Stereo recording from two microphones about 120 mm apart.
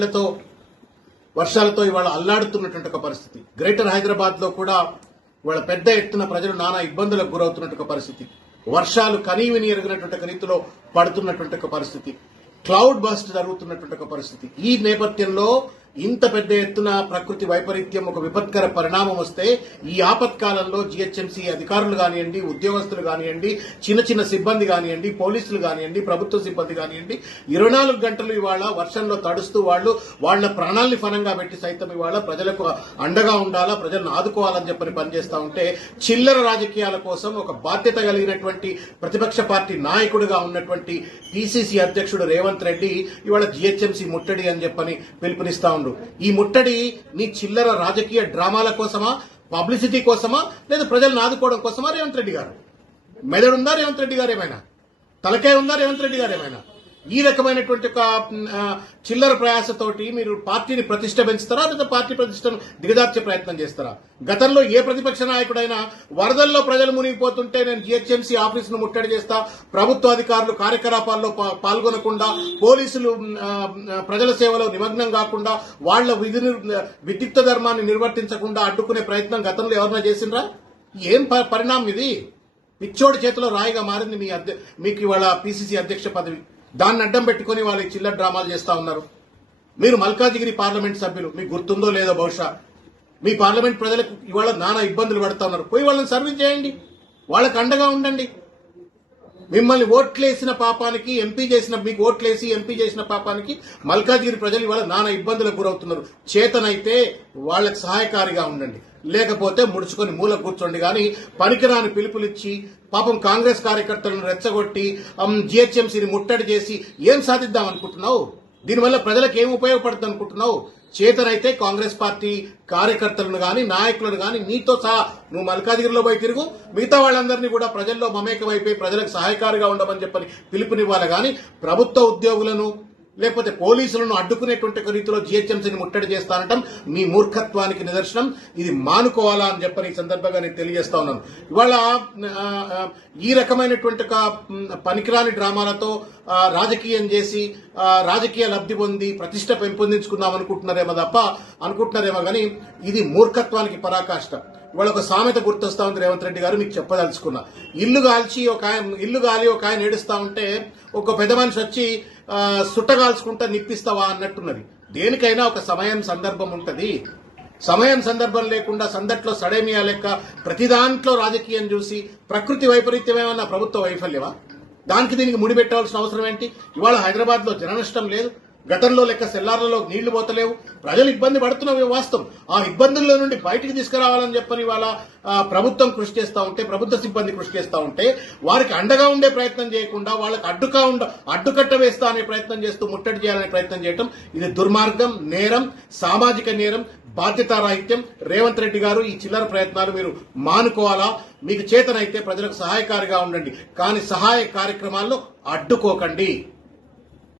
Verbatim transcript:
తో వర్షాలతో ఇవాళ అల్లాడుతున్నటువంటి ఒక పరిస్థితి. గ్రేటర్ హైదరాబాద్ లో కూడా ఇవాళ పెద్ద ఎత్తున ప్రజలు నానా ఇబ్బందులకు గురవుతున్నటువంటి పరిస్థితి. వర్షాలు కనీవిని ఎరిగినటువంటి రీతిలో పడుతున్నటువంటి ఒక పరిస్థితి. క్లౌడ్ బస్ట్ జరుగుతున్నటువంటి ఒక పరిస్థితి. ఈ నేపథ్యంలో ఇంత పెద్ద ఎత్తున ప్రకృతి వైపరీత్యం ఒక విపత్కర పరిణామం వస్తే ఈ ఆపత్కాలంలో జీహెచ్ఎంసీ అధికారులు కానివ్వండి, ఉద్యోగస్తులు కానివ్వండి, చిన్న చిన్న సిబ్బంది కానివ్వండి, పోలీసులు కానివ్వండి, ప్రభుత్వ సిబ్బంది కానివ్వండి, ఇరవై నాలుగు గంటలు ఇవాళ వర్షంలో తడుస్తూ వాళ్ళు వాళ్ల ప్రాణాల్ని ఫలంగా పెట్టి సైతం ఇవాళ ప్రజలకు అండగా ఉండాలా, ప్రజలను ఆదుకోవాలని చెప్పని పనిచేస్తా ఉంటే చిల్లర రాజకీయాల కోసం ఒక బాధ్యత కలిగినటువంటి ప్రతిపక్ష పార్టీ నాయకుడిగా ఉన్నటువంటి పీసీసీ అధ్యక్షుడు రేవంత్ రెడ్డి ఇవాళ జీహెచ్ఎంసీ ముట్టడి అని చెప్పని పిలుపునిస్తా ఉండు. ఈ ముట్టడి నీ చిల్లర రాజకీయ డ్రామాల కోసమా, పబ్లిసిటీ కోసమా, లేదా ప్రజలను ఆదుకోవడం కోసమా? రేవంత్ రెడ్డి గారు మెదడుందా? రేవంత్ రెడ్డి గారు ఏమైనా తలకాయ ఉందా? రేవంత్ రెడ్డి గారు ఏమైనా ఈ రకమైనటువంటి ఒక చిల్లర ప్రయాసతోటి మీరు పార్టీని ప్రతిష్ట పెంచుతారా, లేదా పార్టీ ప్రతిష్టను దిగజార్చే ప్రయత్నం చేస్తారా? గతంలో ఏ ప్రతిపక్ష నాయకుడైనా వరదల్లో ప్రజలు మునిగిపోతుంటే నేను జీహెచ్ఎంసీ ఆఫీసును ముట్టడి చేస్తా, ప్రభుత్వ అధికారులు కార్యకలాపాల్లో పాల్గొనకుండా, పోలీసులు ప్రజల సేవలో నిమగ్నం కాకుండా, వాళ్ల విధి విద్యుక్త ధర్మాన్ని నిర్వర్తించకుండా అడ్డుకునే ప్రయత్నం గతంలో ఎవరైనా చేసిండ్రా? ఏం పరిణామం ఇది? పిచ్చోడి చేతిలో రాయిగా మారింది మీ మీకు ఇవాళ పీసీసీ అధ్యక్ష పదవి. దాన్ని అడ్డం పెట్టుకుని వాళ్ళు చిల్లర డ్రామాలు చేస్తా ఉన్నారు. మీరు మల్కాజిగిరి పార్లమెంట్ సభ్యులు, మీకు గుర్తుందో లేదో బహుశా, మీ పార్లమెంట్ ప్రజలకు ఇవాళ నానా ఇబ్బందులు పడుతా ఉన్నారు. పోయి వాళ్ళని సర్వీస్ చేయండి, వాళ్ళకి అండగా ఉండండి. మిమ్మల్ని ఓట్లేసిన పాపానికి, ఎంపీ చేసిన మీకు ఓట్లేసి ఎంపీ చేసిన పాపానికి మల్కాజిగిరి ప్రజలు ఇవాళ నానా ఇబ్బందులకు గురవుతున్నారు. చేతనైతే వాళ్ళకి సహాయకారిగా ఉండండి, లేకపోతే ముడుచుకొని మూల కూర్చోండి. కానీ పనికిరాని పిలుపులిచ్చి పాపం కాంగ్రెస్ కార్యకర్తలను రెచ్చగొట్టి జీహెచ్ఎంసీని ముట్టడి చేసి ఏం సాధిద్దాం అనుకుంటున్నావు? దీనివల్ల ప్రజలకు ఏం ఉపయోగపడుతుంది అనుకుంటున్నావు? చేతనైతే కాంగ్రెస్ పార్టీ కార్యకర్తలను గాని, నాయకులను గాని నీతో సహా నువ్వు మల్కాజిగిరిలో పోయి తిరుగు, మిగతా వాళ్ళందరినీ కూడా ప్రజల్లో మమేకమైపోయి ప్రజలకు సహాయకారిగా ఉండమని చెప్పని పిలుపునివ్వాలి. గాని ప్రభుత్వ ఉద్యోగులను లేకపోతే పోలీసులను అడ్డుకునేటువంటి రీతిలో జీహెచ్ఎంసీని ముట్టడి చేస్తానటం మీ మూర్ఖత్వానికి నిదర్శనం. ఇది మానుకోవాలా అని చెప్పని ఈ సందర్భంగా నేను తెలియజేస్తా ఉన్నాను. ఇవాళ ఈ రకమైనటువంటి పనికిరాని డ్రామాలతో రాజకీయం చేసి రాజకీయ లబ్ధి పొంది ప్రతిష్ట పెంపొందించుకుందాం అనుకుంటున్నారేమో తప్ప అనుకుంటున్నారేమో కానీ ఇది మూర్ఖత్వానికి పరాకాష్ట. ఇవాళ ఒక సామెత గుర్తొస్తా ఉంది రేవంత్ రెడ్డి గారు, మీకు చెప్పదలుచుకున్నా. ఇల్లు కాల్చి ఒక ఇల్లు గాలి ఒక ఆయన ఏడుస్తా ఉంటే ఒక పెద్ద మనిషి వచ్చి సుట్టగాల్చుకుంటా నిప్పిస్తావా అన్నట్టున్నది. దేనికైనా ఒక సమయం సందర్భం ఉంటది. సమయం సందర్భం లేకుండా సందట్లో సడేమియా లెక్క ప్రతి దాంట్లో రాజకీయం చూసి ప్రకృతి వైపరీత్యం ఏమన్నా ప్రభుత్వ వైఫల్యమా? దానికి దీనికి ముడిపెట్టవలసిన అవసరం ఏంటి? ఇవాళ హైదరాబాద్ లో జన నష్టం లేదు, గతంలో లెక్క సెల్లార్లలో నీళ్లు పోతలేవు, ప్రజలు ఇబ్బంది పడుతున్న వాస్తవం. ఆ ఇబ్బందుల్లో నుండి బయటికి తీసుకురావాలని చెప్పని వాళ్ళ ప్రభుత్వం కృషి చేస్తూ ఉంటే, ప్రభుత్వ సిబ్బంది కృషి చేస్తూ ఉంటే వారికి అండగా ఉండే ప్రయత్నం చేయకుండా వాళ్ళకి అడ్డుగా ఉండ అడ్డుకట్ట వేస్తా అనే ప్రయత్నం చేస్తూ ముట్టడి చేయాలనే ప్రయత్నం చేయడం ఇది దుర్మార్గం, నేరం, సామాజిక నేరం, బాధ్యతారాహిత్యం. రేవంత్ రెడ్డి గారు ఈ చిల్లర ప్రయత్నాలు మీరు మానుకోవాలా. మీకు చేతనైతే ప్రజలకు సహాయకారిగా ఉండండి, కానీ సహాయ కార్యక్రమాల్లో అడ్డుకోకండి.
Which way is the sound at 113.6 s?
5° right (ahead or behind).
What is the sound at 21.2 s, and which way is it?
Speech, centre (ahead or behind).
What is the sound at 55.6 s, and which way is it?
Speech, centre (ahead or behind).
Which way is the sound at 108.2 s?
Centre (ahead or behind).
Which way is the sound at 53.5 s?
5° left (ahead or behind).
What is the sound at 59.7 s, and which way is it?
Speech, centre (ahead or behind).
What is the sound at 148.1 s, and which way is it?
Speech, centre (ahead or behind).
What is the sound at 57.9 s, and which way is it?
Speech, 40° left (ahead or behind).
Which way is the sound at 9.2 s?
Centre (ahead or behind).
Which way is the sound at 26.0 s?
Centre (ahead or behind).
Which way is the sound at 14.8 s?
40° left (ahead or behind).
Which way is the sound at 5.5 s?
Centre (ahead or behind).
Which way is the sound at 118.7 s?
5° left (ahead or behind).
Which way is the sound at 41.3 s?
Centre (ahead or behind).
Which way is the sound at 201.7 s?
Centre (ahead or behind).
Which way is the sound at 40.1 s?
10° left (ahead or behind).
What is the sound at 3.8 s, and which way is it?
Speech, 40° left (ahead or behind).